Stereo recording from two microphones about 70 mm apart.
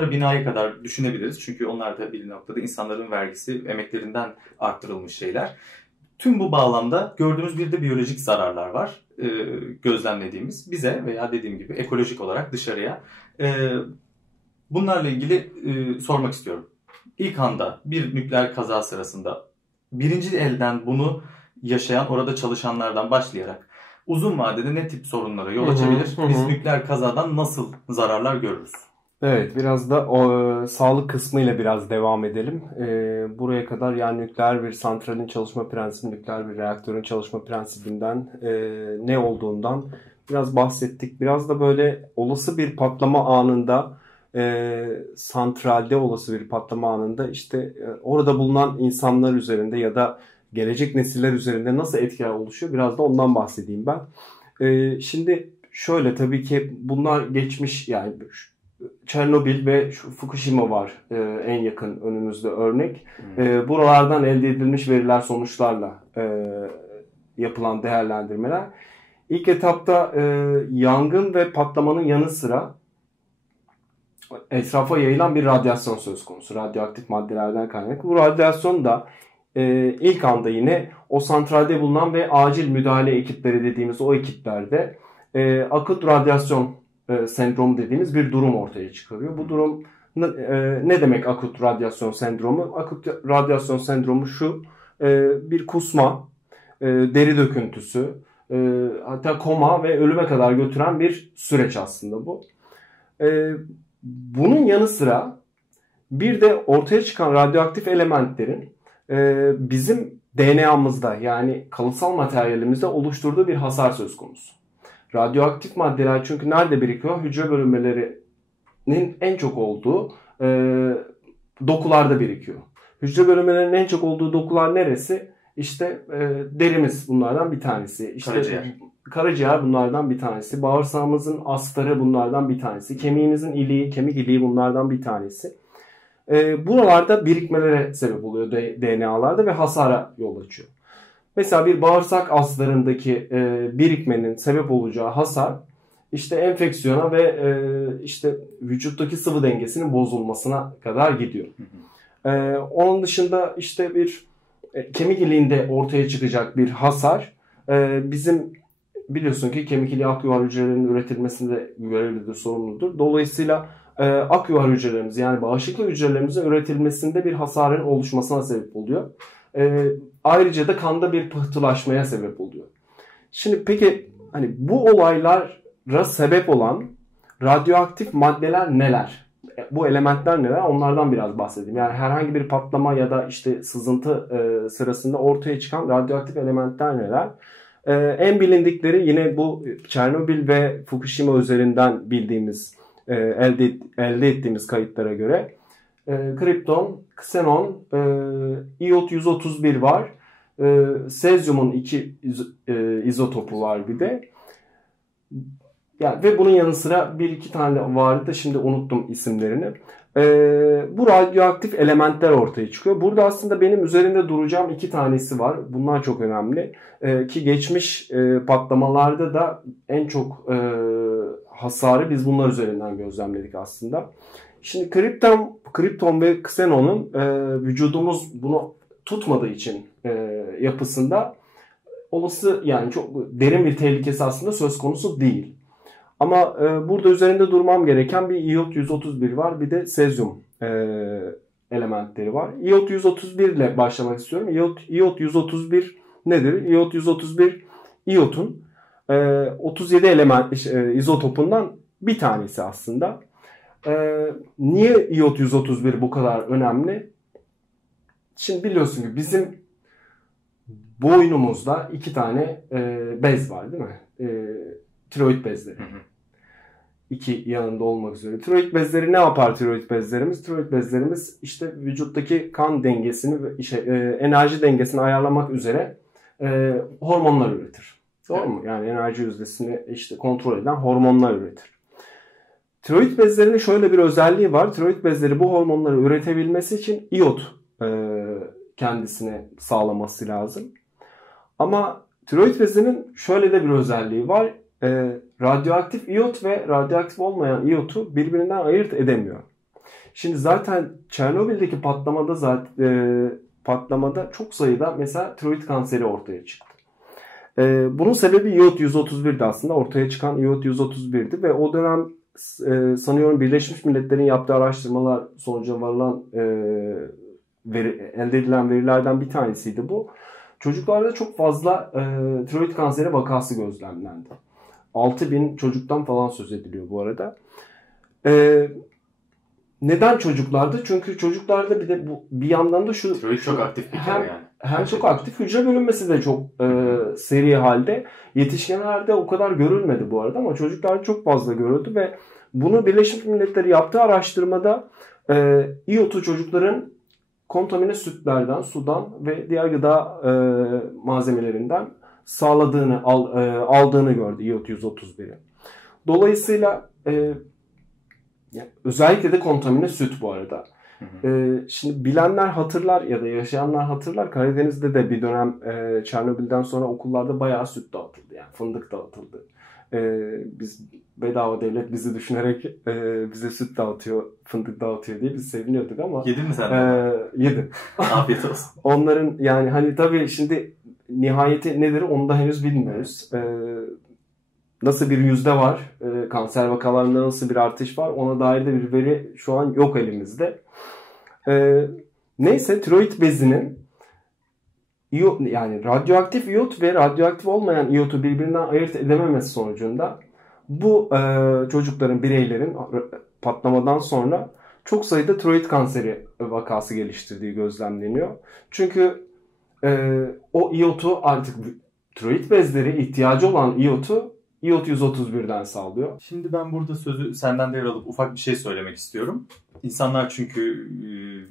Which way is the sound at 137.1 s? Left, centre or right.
Left.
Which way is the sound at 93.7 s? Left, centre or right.
Left.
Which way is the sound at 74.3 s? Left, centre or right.
Left.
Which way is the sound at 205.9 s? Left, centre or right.
Left.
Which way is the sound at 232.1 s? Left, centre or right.
Left.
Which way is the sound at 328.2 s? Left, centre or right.
Left.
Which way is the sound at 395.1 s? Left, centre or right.
Left.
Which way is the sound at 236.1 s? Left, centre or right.
Left.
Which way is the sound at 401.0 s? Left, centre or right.
Left.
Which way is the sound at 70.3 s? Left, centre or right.
Left.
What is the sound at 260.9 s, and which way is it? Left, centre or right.
Speech, left.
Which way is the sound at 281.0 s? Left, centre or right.
Left.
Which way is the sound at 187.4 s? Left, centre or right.
Left.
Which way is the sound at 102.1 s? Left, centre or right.
Left.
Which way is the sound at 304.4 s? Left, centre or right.
Left.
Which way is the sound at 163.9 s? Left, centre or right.
Left.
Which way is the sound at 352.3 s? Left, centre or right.
Left.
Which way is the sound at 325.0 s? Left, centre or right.
Left.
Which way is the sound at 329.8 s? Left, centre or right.
Left.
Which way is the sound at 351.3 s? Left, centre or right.
Left.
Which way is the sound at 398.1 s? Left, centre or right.
Left.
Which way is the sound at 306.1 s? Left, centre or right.
Left.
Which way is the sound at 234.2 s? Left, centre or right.
Left.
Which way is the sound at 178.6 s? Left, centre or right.
Left.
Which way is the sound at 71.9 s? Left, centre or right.
Left.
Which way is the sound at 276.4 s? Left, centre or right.
Left.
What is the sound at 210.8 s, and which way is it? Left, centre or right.
Speech, left.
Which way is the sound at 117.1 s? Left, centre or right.
Left.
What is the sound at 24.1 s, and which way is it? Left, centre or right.
Speech, left.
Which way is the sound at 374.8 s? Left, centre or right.
Left.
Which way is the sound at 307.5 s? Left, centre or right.
Left.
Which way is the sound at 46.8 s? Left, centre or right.
Left.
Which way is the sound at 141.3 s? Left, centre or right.
Left.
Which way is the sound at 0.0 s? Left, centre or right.
Left.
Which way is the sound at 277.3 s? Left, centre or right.
Left.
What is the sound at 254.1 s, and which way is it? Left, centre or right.
Speech, left.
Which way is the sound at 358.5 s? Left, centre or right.
Left.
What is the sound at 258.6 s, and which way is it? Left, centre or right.
Speech, left.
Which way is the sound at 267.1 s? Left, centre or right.
Left.